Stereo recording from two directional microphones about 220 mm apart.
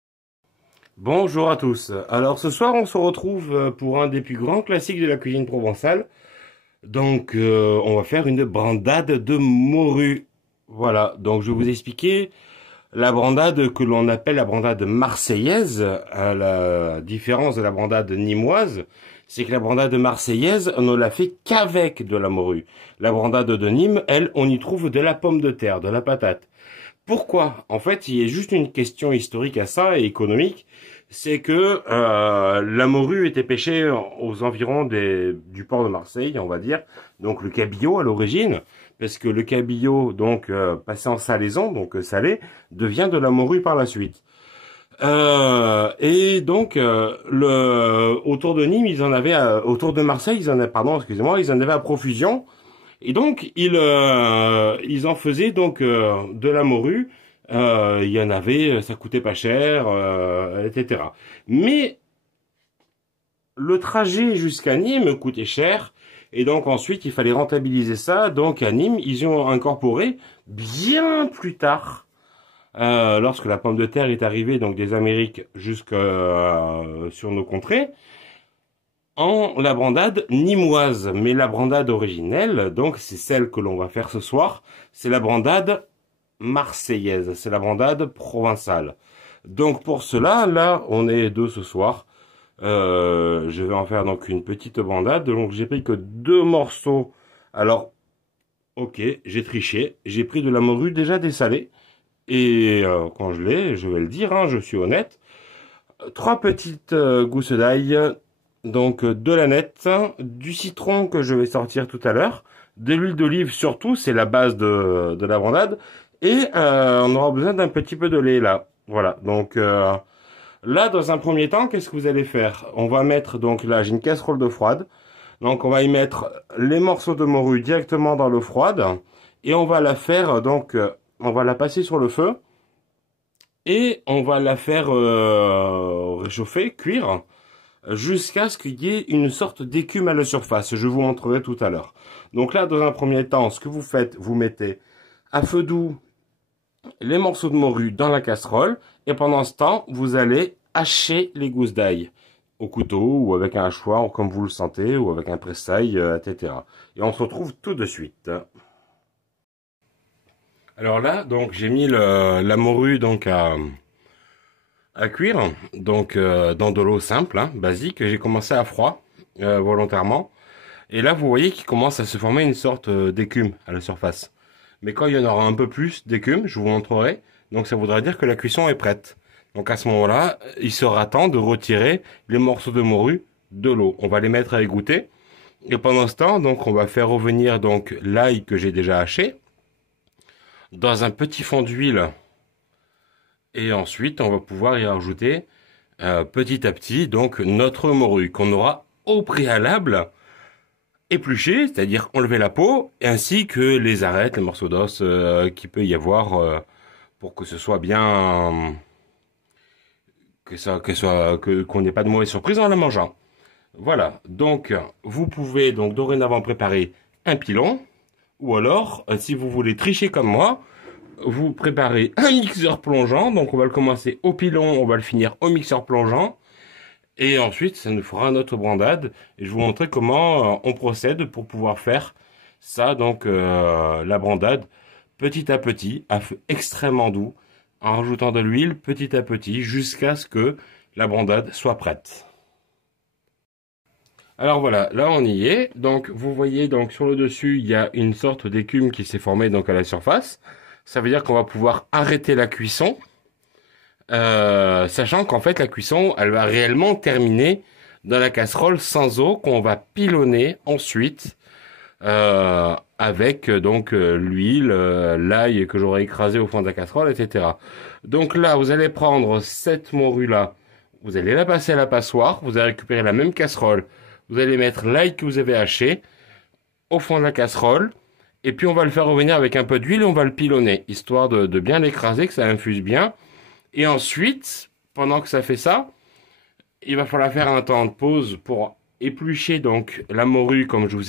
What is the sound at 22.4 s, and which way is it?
Speech, 25° left (ahead or behind).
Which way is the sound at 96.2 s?
10° left (ahead or behind).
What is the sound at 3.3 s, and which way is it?
Speech, 35° left (ahead or behind).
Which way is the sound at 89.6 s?
30° left (ahead or behind).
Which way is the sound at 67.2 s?
20° left (ahead or behind).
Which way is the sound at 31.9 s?
5° left (ahead or behind).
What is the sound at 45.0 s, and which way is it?
Speech, 25° left (ahead or behind).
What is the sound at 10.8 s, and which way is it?
Speech, 25° left (ahead or behind).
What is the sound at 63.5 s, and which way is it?
Speech, 10° left (ahead or behind).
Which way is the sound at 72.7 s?
30° left (ahead or behind).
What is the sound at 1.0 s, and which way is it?
Speech, centre (ahead or behind).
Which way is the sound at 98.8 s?
35° left (ahead or behind).